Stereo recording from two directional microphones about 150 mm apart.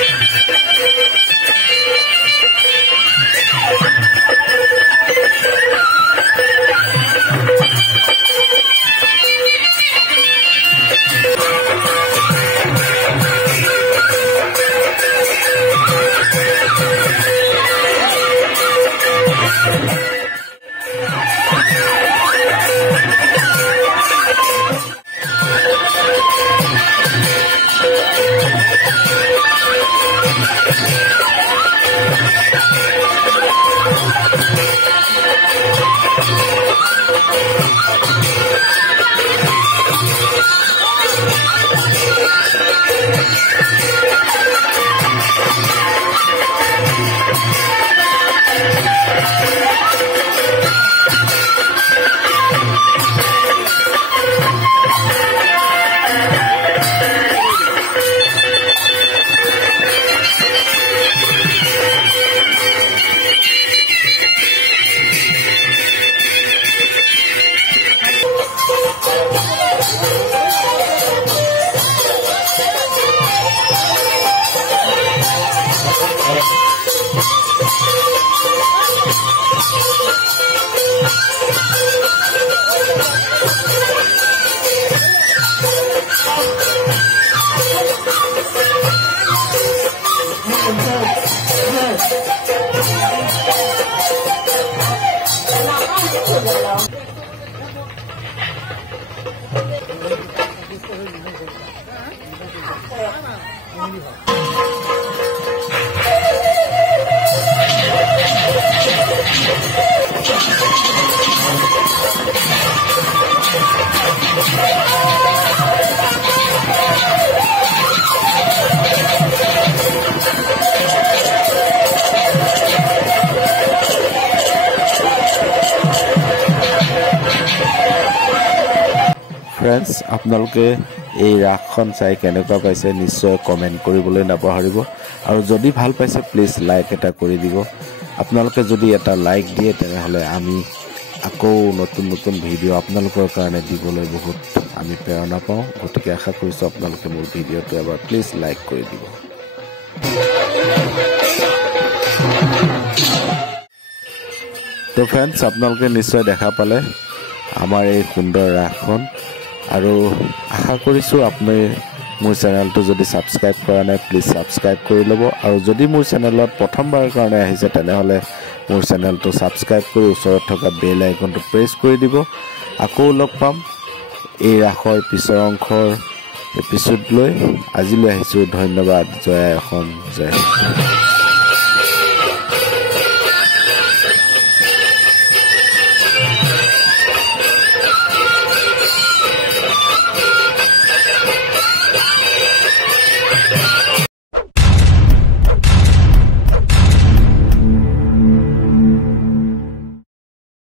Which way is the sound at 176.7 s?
60° left (ahead or behind).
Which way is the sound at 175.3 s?
35° left (ahead or behind).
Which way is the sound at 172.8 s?
65° left (ahead or behind).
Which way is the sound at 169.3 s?
60° left (ahead or behind).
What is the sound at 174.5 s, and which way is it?
Speech, 65° left (ahead or behind).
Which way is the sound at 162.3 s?
65° left (ahead or behind).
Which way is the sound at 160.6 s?
65° left (ahead or behind).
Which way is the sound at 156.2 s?
65° left (ahead or behind).